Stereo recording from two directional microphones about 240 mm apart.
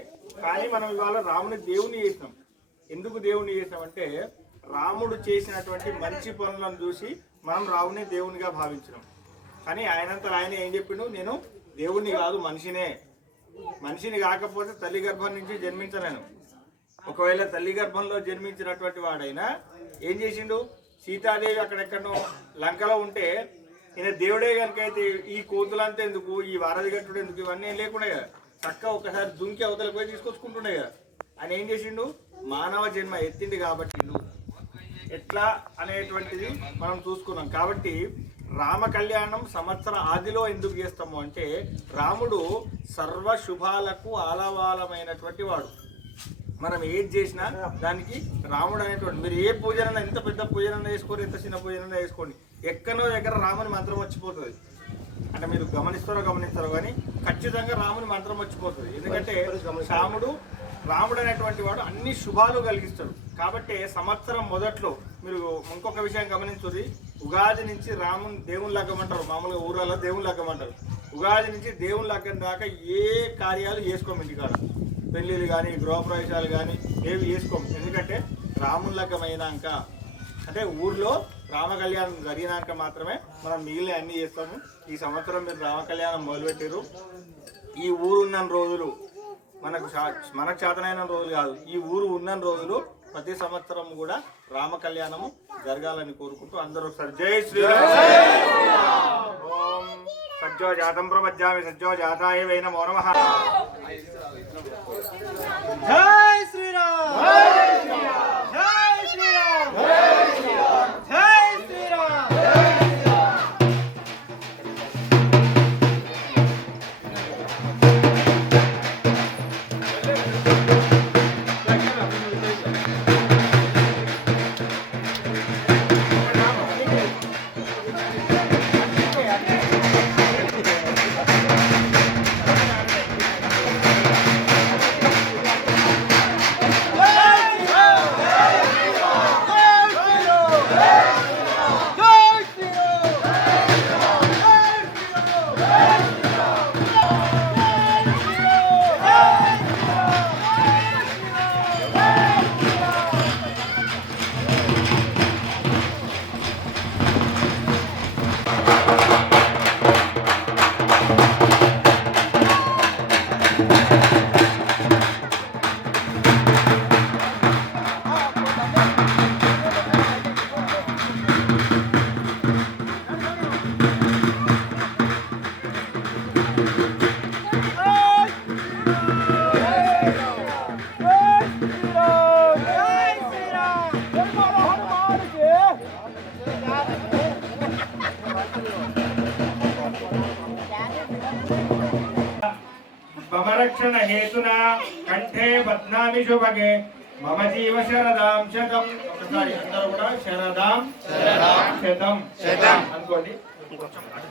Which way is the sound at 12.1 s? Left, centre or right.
Centre.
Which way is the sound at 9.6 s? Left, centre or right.
Centre.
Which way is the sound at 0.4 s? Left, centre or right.
Centre.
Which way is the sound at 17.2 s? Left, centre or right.
Centre.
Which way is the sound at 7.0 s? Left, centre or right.
Centre.